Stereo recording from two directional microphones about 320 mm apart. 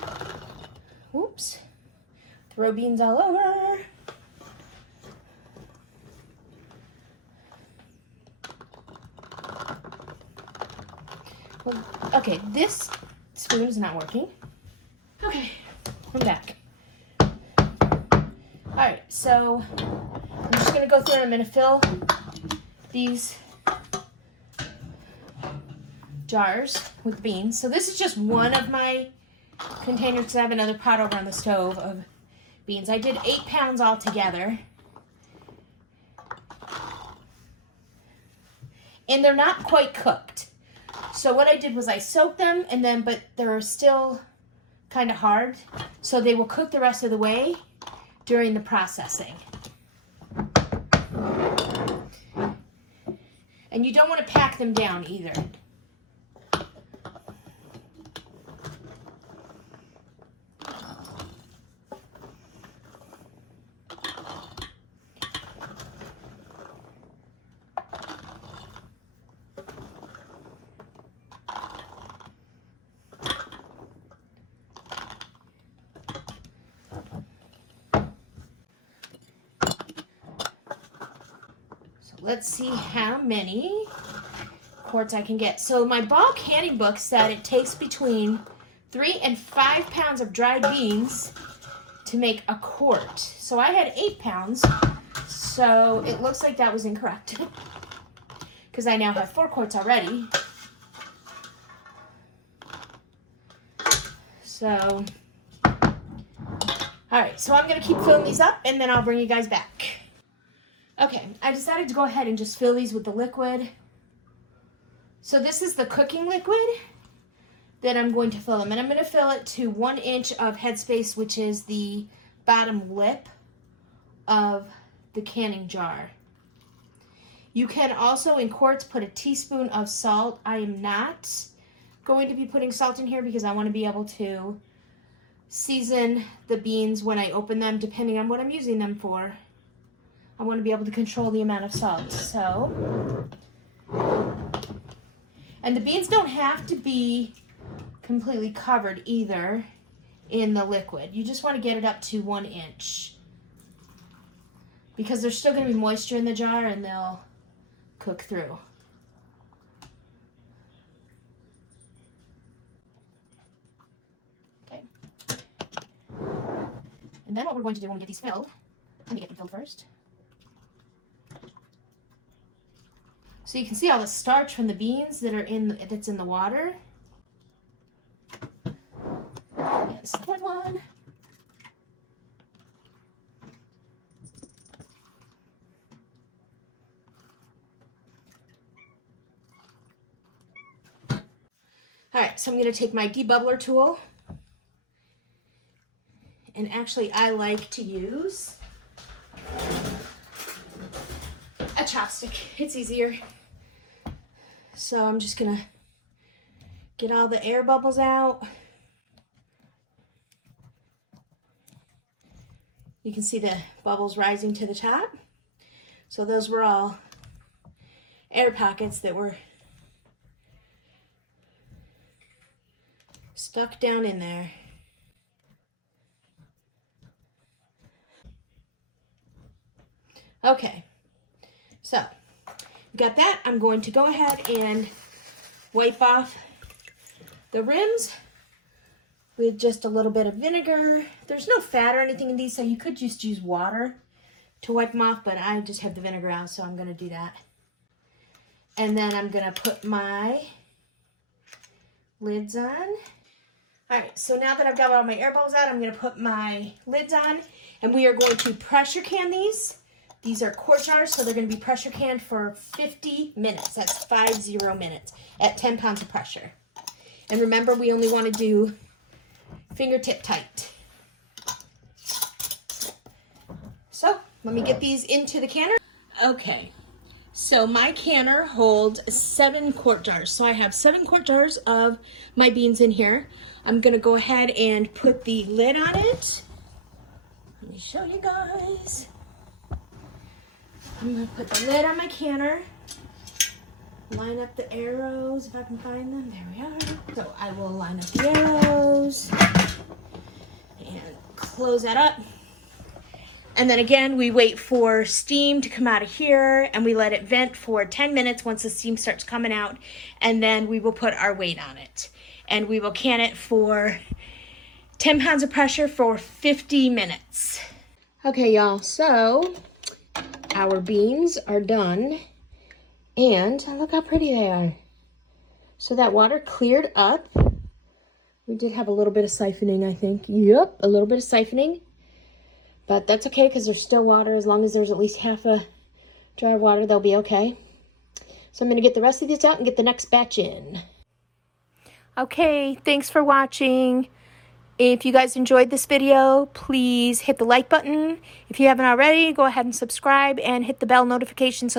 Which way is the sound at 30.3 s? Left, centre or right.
Right.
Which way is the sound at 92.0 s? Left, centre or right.
Right.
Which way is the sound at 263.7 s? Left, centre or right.
Right.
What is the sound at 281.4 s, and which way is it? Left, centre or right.
Speech, centre.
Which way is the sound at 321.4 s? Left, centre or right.
Centre.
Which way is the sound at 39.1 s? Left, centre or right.
Right.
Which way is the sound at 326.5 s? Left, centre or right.
Centre.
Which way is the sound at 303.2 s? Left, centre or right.
Centre.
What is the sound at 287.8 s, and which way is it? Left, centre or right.
Speech, centre.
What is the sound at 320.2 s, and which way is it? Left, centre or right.
Speech, centre.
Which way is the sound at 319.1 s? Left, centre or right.
Left.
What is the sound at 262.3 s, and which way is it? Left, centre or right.
Speech, right.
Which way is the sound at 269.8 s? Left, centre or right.
Right.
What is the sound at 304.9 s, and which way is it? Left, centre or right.
Speech, centre.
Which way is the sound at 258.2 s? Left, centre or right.
Right.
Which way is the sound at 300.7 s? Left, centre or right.
Centre.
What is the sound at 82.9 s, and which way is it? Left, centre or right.
A woman's voice, right.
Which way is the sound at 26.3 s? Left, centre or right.
Right.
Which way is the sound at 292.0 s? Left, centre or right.
Right.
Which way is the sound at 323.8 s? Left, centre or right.
Centre.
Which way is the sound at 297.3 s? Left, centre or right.
Right.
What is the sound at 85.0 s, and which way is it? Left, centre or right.
A woman's voice, right.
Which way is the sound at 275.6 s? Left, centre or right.
Centre.